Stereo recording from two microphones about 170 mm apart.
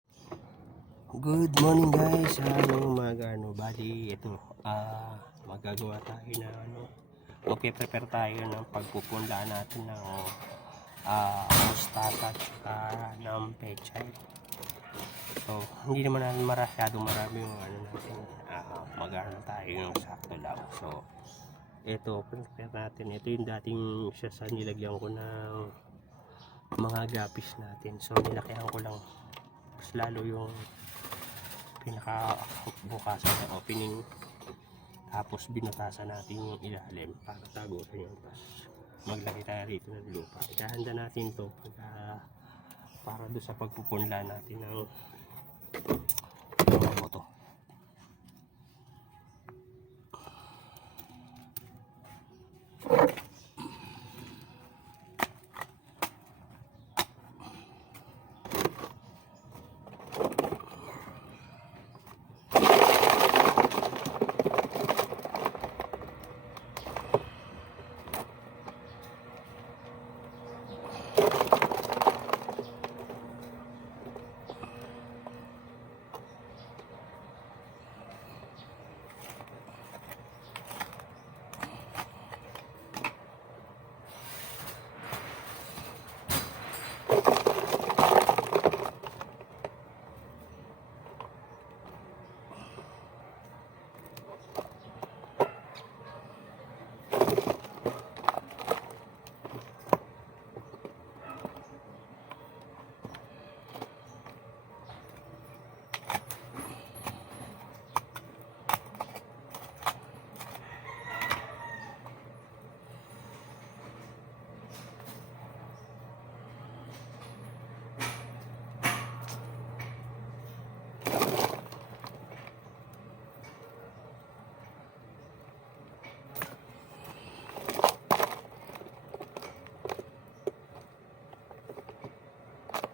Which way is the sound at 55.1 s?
Centre (ahead or behind).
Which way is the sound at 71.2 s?
15° right (ahead or behind).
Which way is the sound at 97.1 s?
15° right (ahead or behind).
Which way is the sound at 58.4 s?
40° right (ahead or behind).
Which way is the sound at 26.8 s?
25° left (ahead or behind).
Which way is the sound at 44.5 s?
15° left (ahead or behind).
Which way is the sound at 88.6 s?
15° right (ahead or behind).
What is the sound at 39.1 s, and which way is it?
Speech, 20° left (ahead or behind).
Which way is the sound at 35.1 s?
25° left (ahead or behind).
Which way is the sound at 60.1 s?
15° right (ahead or behind).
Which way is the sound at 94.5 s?
15° right (ahead or behind).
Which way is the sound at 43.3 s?
20° left (ahead or behind).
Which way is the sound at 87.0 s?
15° right (ahead or behind).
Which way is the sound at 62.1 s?
20° right (ahead or behind).